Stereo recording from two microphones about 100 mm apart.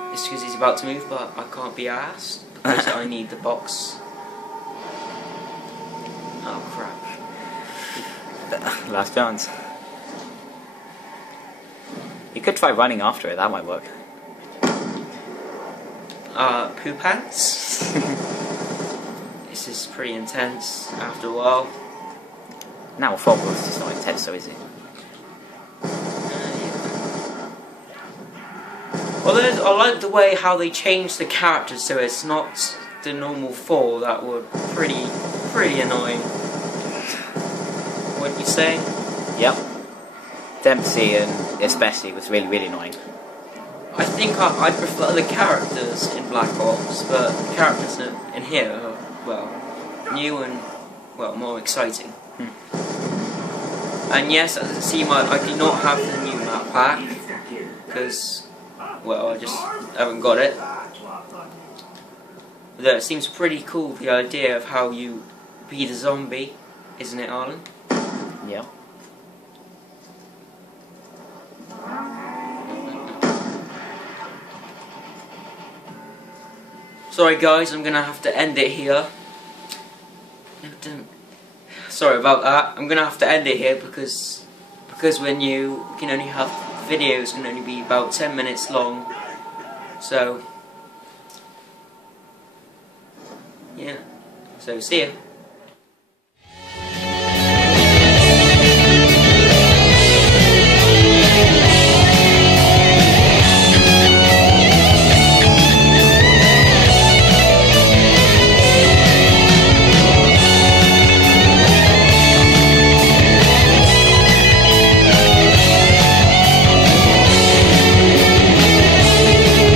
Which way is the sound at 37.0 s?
25° left (ahead or behind).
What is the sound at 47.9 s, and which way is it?
A man's voice, centre (ahead or behind).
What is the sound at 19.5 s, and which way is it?
Speech, centre (ahead or behind).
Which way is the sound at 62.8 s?
Centre (ahead or behind).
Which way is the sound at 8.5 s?
25° left (ahead or behind).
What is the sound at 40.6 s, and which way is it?
Speech, 25° left (ahead or behind).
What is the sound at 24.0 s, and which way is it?
Speech, 25° left (ahead or behind).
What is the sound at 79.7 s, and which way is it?
Tick-tock, 5° left (ahead or behind).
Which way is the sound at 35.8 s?
10° left (ahead or behind).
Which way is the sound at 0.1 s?
Centre (ahead or behind).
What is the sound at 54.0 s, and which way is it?
Speech, centre (ahead or behind).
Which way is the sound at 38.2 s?
Centre (ahead or behind).